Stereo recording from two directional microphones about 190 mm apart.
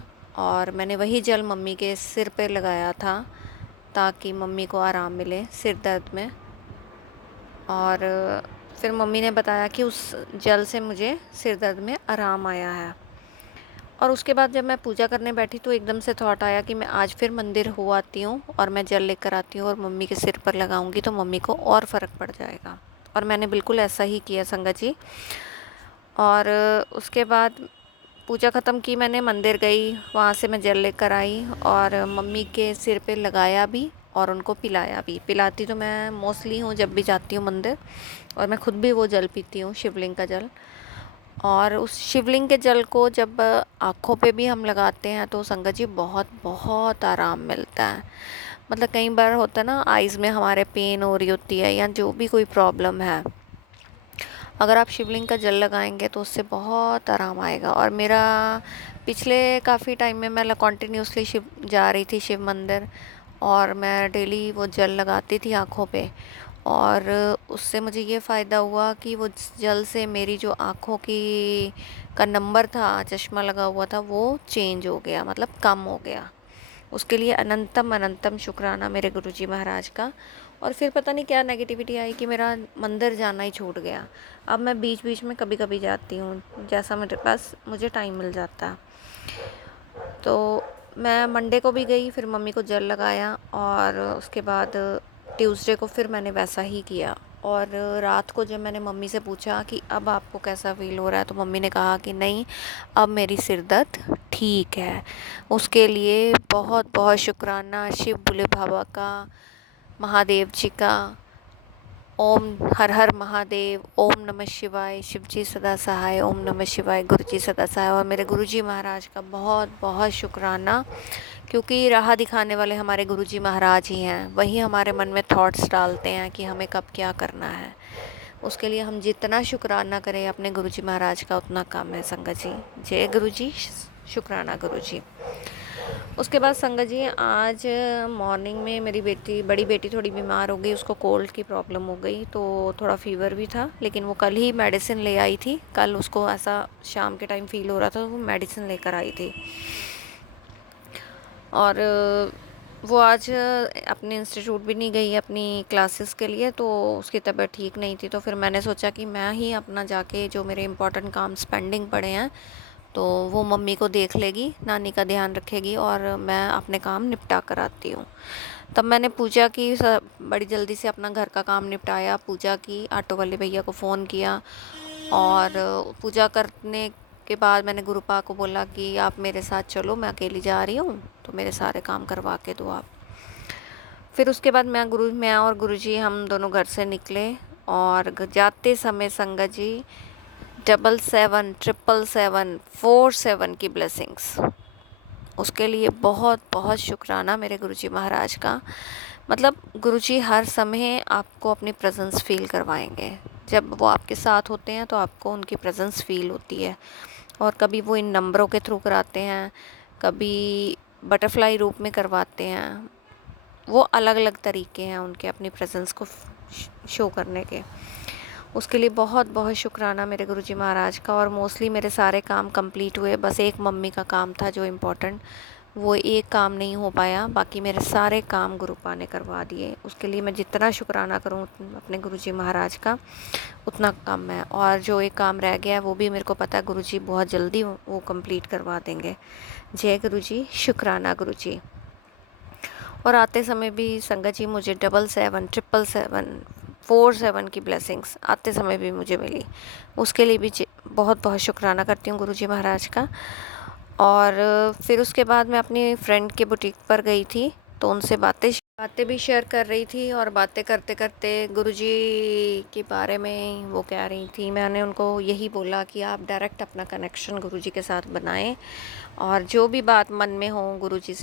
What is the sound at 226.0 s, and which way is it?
Speech, 60° left (ahead or behind).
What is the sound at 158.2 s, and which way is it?
A woman's voice, 55° left (ahead or behind).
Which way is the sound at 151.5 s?
55° left (ahead or behind).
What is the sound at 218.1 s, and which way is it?
Whispering, 60° left (ahead or behind).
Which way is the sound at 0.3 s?
50° left (ahead or behind).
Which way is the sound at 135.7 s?
50° left (ahead or behind).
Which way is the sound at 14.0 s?
55° left (ahead or behind).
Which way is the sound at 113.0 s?
60° left (ahead or behind).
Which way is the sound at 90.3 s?
55° left (ahead or behind).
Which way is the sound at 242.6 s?
60° left (ahead or behind).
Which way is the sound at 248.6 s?
60° left (ahead or behind).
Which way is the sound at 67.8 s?
60° left (ahead or behind).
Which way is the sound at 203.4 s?
60° left (ahead or behind).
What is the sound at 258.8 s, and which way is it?
Speech, 45° left (ahead or behind).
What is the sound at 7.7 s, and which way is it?
Speech, 55° left (ahead or behind).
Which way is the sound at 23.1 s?
60° left (ahead or behind).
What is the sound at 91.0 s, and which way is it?
A woman's voice, 55° left (ahead or behind).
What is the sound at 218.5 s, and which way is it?
Speech, 55° left (ahead or behind).